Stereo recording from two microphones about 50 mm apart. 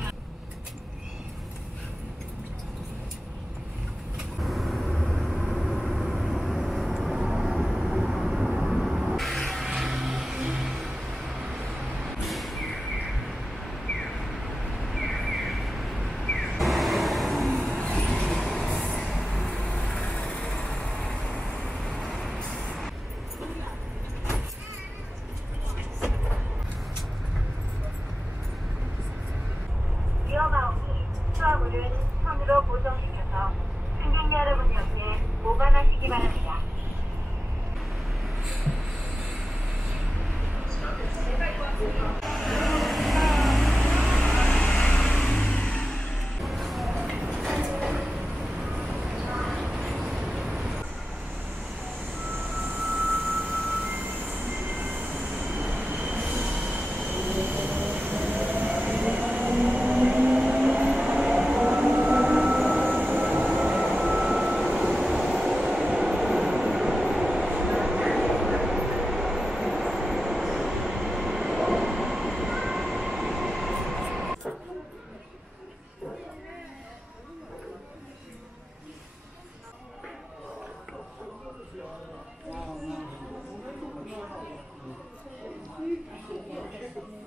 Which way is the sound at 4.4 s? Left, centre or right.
Centre.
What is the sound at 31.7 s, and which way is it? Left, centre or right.
Vehicle, right.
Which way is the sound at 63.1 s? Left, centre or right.
Right.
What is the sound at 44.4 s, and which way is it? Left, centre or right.
Vehicle, centre.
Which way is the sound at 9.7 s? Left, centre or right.
Centre.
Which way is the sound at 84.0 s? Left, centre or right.
Right.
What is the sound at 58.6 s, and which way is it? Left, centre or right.
Train, right.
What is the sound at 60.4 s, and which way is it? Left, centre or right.
Train, centre.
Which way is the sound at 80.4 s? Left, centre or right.
Centre.